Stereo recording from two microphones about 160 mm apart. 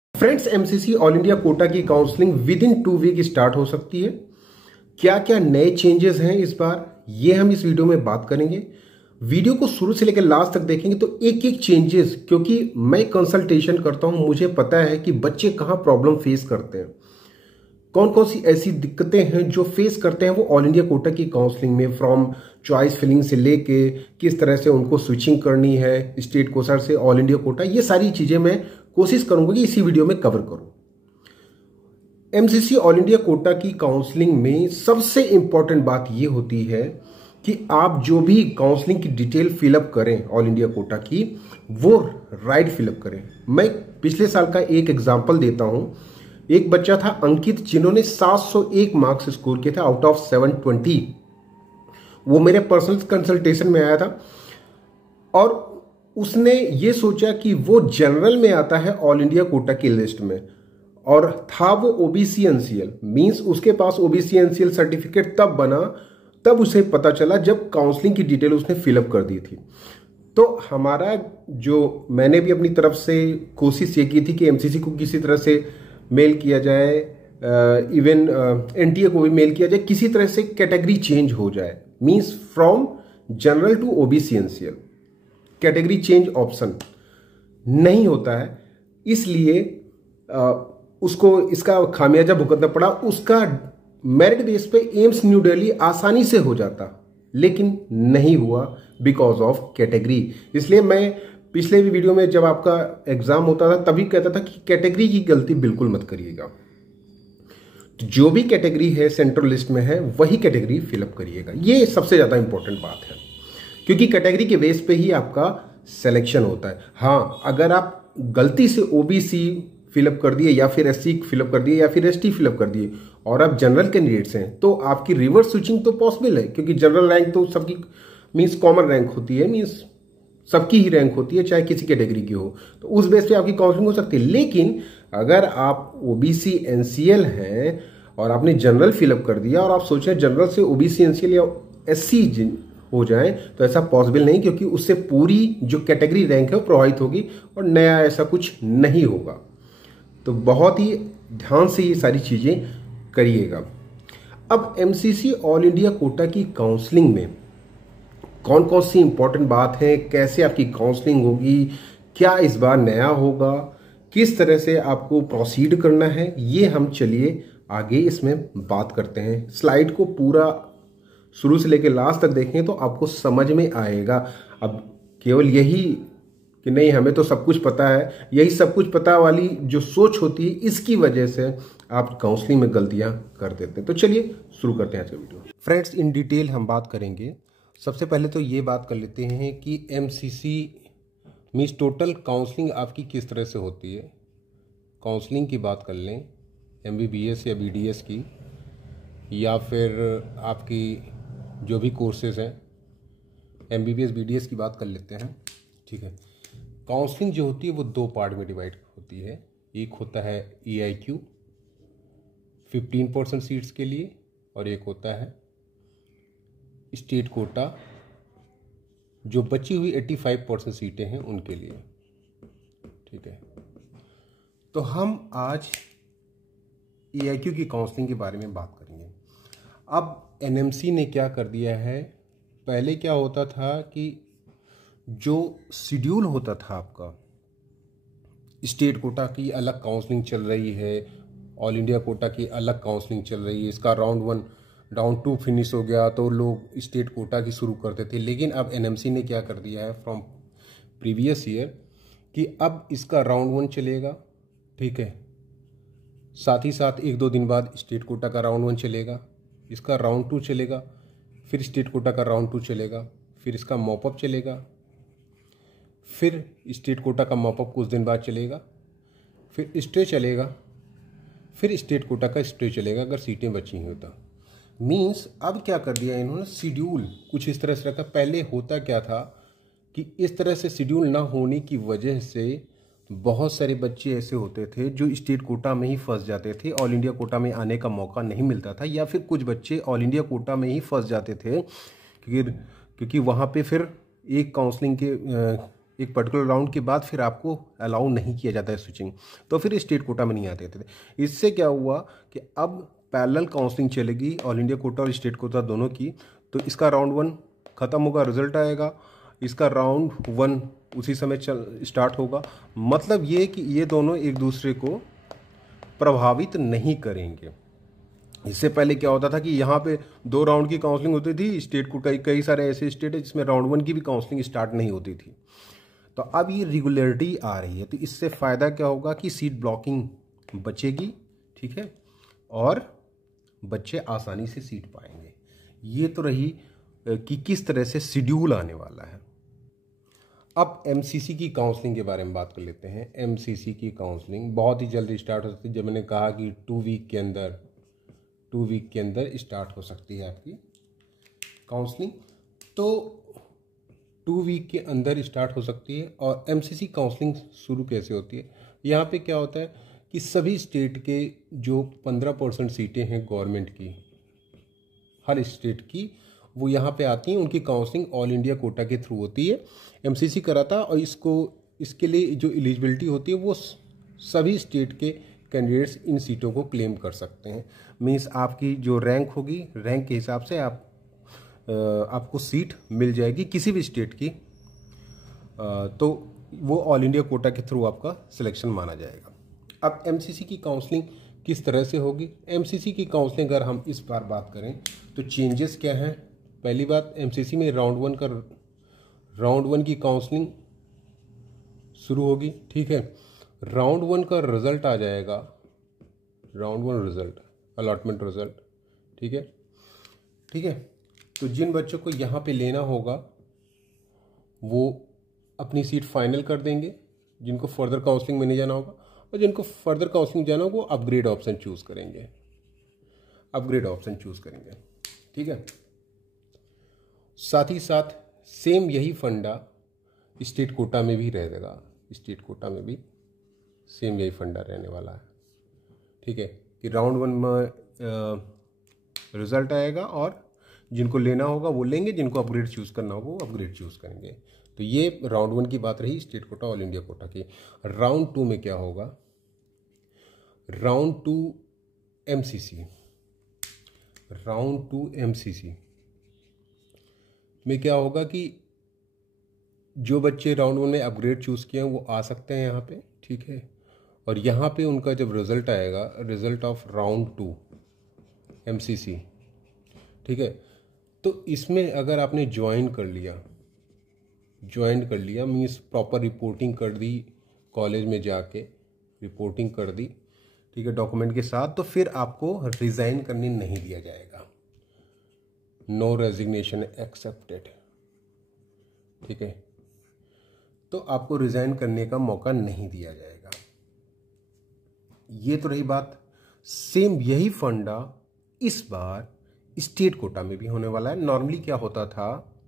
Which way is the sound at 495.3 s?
20° right (ahead or behind).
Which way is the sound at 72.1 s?
35° right (ahead or behind).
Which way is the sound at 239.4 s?
40° right (ahead or behind).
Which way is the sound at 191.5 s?
35° right (ahead or behind).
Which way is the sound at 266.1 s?
40° right (ahead or behind).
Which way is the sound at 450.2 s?
40° right (ahead or behind).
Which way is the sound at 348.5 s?
40° right (ahead or behind).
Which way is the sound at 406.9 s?
35° right (ahead or behind).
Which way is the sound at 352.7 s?
35° right (ahead or behind).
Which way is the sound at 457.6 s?
45° right (ahead or behind).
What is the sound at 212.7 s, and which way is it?
Speech, 50° right (ahead or behind).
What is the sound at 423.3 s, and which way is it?
Speech, 30° right (ahead or behind).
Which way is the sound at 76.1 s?
40° right (ahead or behind).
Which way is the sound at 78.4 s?
40° right (ahead or behind).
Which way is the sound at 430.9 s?
40° right (ahead or behind).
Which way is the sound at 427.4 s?
40° right (ahead or behind).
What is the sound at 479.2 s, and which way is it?
Speech, 40° right (ahead or behind).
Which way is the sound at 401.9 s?
35° right (ahead or behind).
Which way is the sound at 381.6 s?
25° right (ahead or behind).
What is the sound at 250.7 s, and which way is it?
Speech, 40° right (ahead or behind).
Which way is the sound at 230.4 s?
40° right (ahead or behind).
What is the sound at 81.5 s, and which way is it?
Speech, 40° right (ahead or behind).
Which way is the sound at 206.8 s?
40° right (ahead or behind).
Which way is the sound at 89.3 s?
40° right (ahead or behind).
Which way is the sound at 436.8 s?
15° right (ahead or behind).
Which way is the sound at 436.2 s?
35° right (ahead or behind).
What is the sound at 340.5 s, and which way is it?
A man's voice, 45° right (ahead or behind).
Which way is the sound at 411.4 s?
25° right (ahead or behind).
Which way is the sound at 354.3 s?
45° right (ahead or behind).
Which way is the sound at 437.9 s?
Centre (ahead or behind).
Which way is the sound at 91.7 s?
40° right (ahead or behind).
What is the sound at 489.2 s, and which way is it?
Speech, 35° right (ahead or behind).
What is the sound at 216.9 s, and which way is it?
Speech, 45° right (ahead or behind).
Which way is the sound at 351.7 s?
30° right (ahead or behind).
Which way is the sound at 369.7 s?
25° right (ahead or behind).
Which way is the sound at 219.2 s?
40° right (ahead or behind).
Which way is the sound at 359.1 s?
45° right (ahead or behind).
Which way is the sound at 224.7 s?
25° right (ahead or behind).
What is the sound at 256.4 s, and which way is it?
Speech, 40° right (ahead or behind).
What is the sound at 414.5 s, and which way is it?
Speech, 30° right (ahead or behind).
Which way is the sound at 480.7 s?
20° right (ahead or behind).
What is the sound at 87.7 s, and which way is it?
Speech, 5° left (ahead or behind).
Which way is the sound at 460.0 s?
45° right (ahead or behind).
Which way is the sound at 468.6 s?
40° right (ahead or behind).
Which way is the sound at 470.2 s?
35° right (ahead or behind).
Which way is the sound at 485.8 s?
35° right (ahead or behind).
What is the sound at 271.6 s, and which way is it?
Speech, 40° right (ahead or behind).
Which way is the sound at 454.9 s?
50° right (ahead or behind).